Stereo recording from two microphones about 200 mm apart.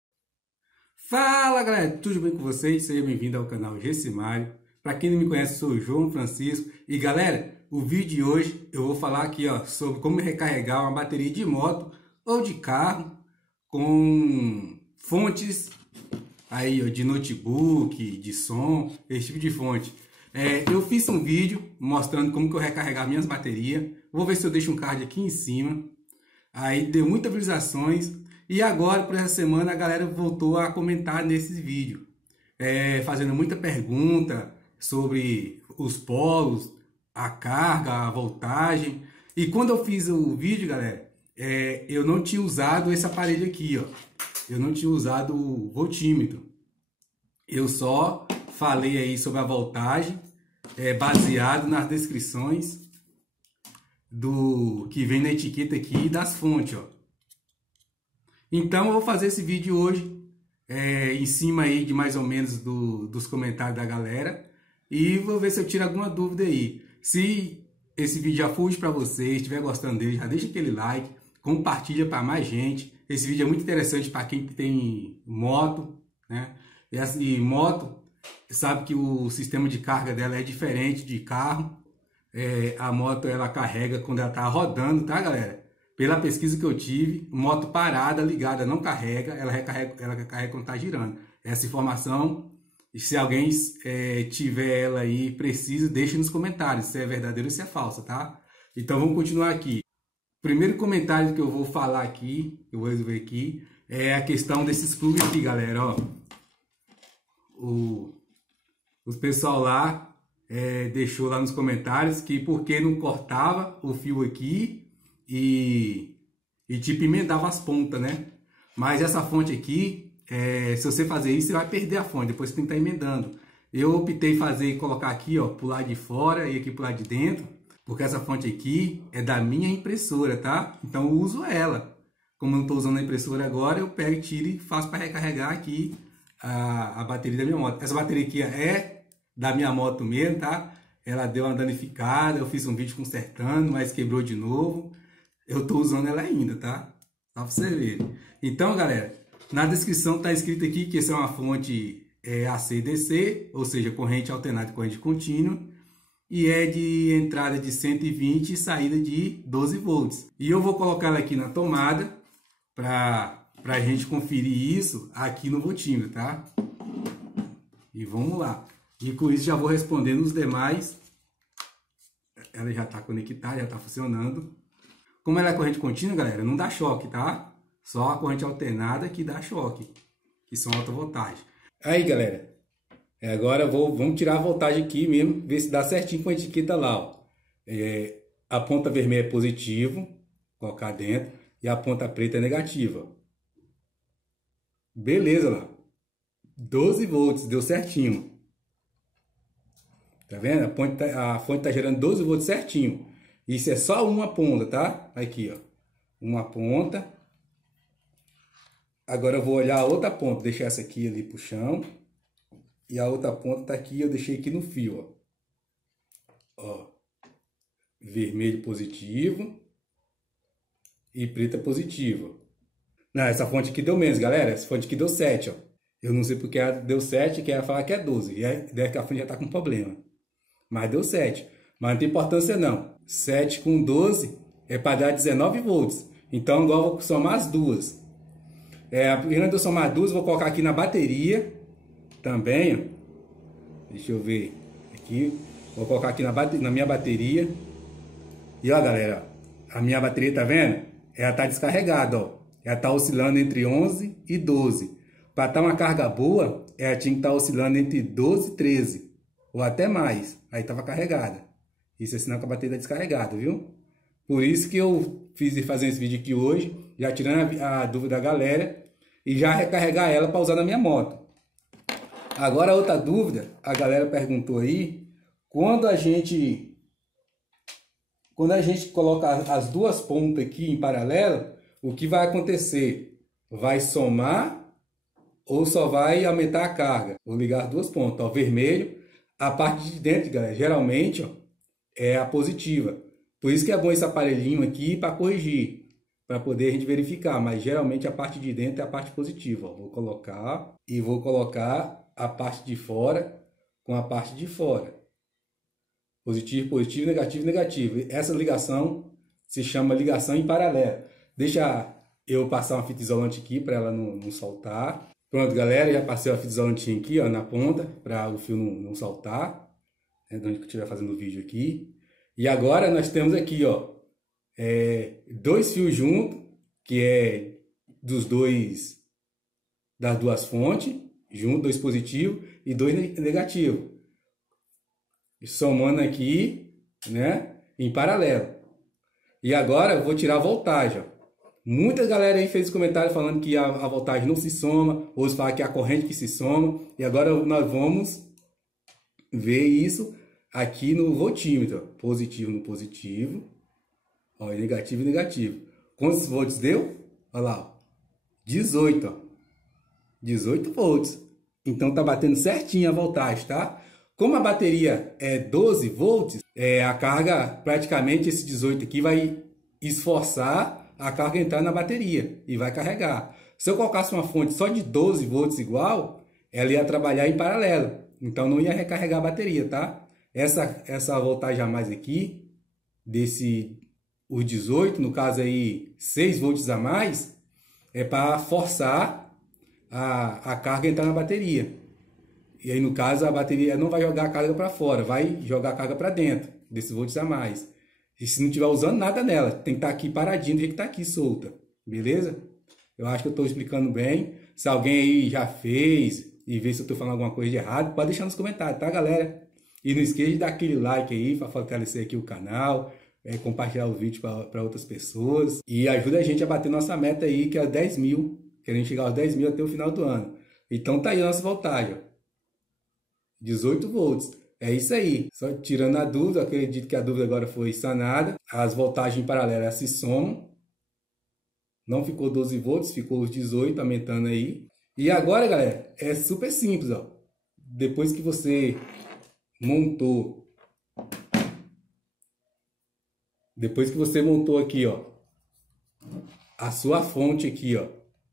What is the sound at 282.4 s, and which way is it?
Speech, centre (ahead or behind).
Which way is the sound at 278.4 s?
15° right (ahead or behind).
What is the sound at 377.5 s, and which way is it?
A man's voice, 60° right (ahead or behind).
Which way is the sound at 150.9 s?
5° right (ahead or behind).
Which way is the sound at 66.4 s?
5° right (ahead or behind).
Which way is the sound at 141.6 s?
5° right (ahead or behind).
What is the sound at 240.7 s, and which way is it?
A man's voice, 60° right (ahead or behind).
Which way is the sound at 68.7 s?
10° right (ahead or behind).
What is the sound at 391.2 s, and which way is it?
A man's voice, 65° right (ahead or behind).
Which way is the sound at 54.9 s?
Centre (ahead or behind).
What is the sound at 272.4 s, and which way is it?
Speech, 5° right (ahead or behind).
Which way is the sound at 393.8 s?
60° right (ahead or behind).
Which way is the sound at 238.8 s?
Centre (ahead or behind).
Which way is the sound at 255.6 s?
55° right (ahead or behind).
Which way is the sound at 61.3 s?
5° right (ahead or behind).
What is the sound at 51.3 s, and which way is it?
Speech, centre (ahead or behind).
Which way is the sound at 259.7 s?
50° right (ahead or behind).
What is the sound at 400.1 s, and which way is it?
A man's voice, 60° right (ahead or behind).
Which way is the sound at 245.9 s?
Centre (ahead or behind).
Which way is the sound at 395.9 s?
Centre (ahead or behind).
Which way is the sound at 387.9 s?
5° left (ahead or behind).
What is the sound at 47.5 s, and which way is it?
Speech, 10° right (ahead or behind).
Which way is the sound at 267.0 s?
Centre (ahead or behind).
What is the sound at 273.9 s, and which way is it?
Speech, centre (ahead or behind).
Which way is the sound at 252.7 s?
50° right (ahead or behind).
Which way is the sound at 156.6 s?
5° right (ahead or behind).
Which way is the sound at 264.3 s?
55° right (ahead or behind).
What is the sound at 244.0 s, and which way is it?
Speech, centre (ahead or behind).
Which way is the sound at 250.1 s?
50° right (ahead or behind).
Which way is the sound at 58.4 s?
5° right (ahead or behind).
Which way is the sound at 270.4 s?
5° right (ahead or behind).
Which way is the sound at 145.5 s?
5° right (ahead or behind).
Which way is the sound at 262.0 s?
55° right (ahead or behind).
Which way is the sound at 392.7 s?
Centre (ahead or behind).